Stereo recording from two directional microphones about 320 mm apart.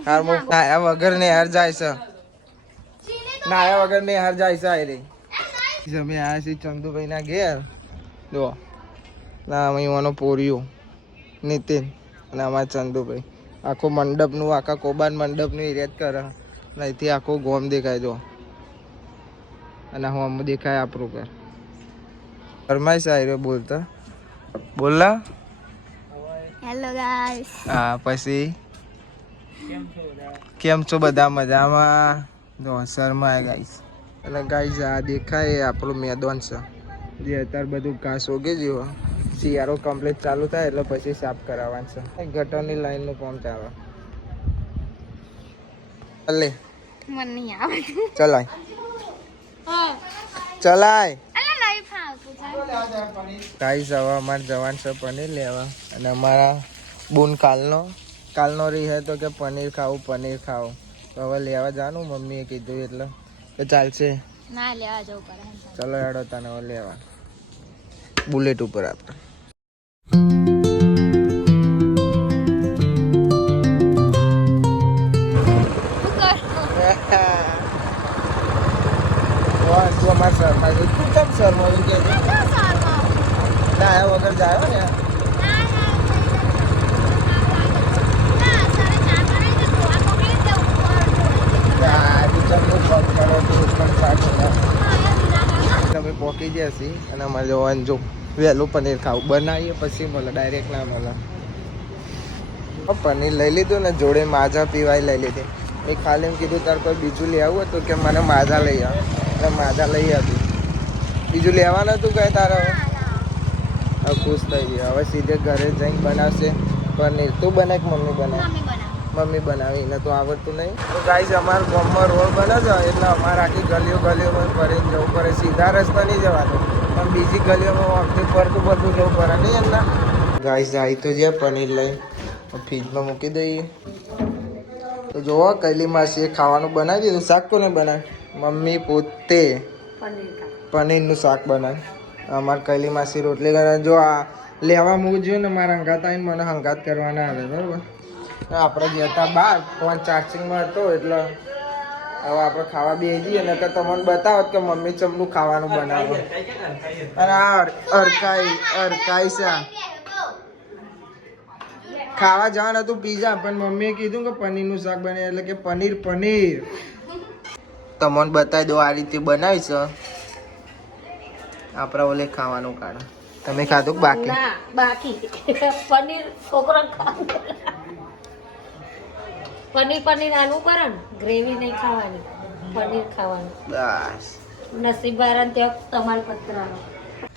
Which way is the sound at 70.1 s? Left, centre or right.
Centre.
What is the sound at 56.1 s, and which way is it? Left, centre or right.
Speech, right.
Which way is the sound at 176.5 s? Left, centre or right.
Left.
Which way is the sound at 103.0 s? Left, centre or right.
Centre.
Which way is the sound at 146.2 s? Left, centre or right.
Centre.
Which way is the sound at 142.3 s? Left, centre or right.
Centre.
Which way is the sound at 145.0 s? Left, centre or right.
Centre.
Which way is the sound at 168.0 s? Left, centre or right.
Centre.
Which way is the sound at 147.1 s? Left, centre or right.
Centre.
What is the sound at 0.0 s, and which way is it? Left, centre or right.
Speech, centre.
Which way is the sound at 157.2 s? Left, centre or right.
Centre.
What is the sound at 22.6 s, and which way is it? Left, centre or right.
Speech, centre.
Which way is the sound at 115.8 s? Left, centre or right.
Centre.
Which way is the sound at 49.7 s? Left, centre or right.
Centre.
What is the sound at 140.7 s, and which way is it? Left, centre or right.
A man's voice, left.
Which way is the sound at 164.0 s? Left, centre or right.
Centre.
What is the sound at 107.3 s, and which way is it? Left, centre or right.
Speech, centre.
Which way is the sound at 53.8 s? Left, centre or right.
Centre.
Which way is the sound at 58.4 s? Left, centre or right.
Centre.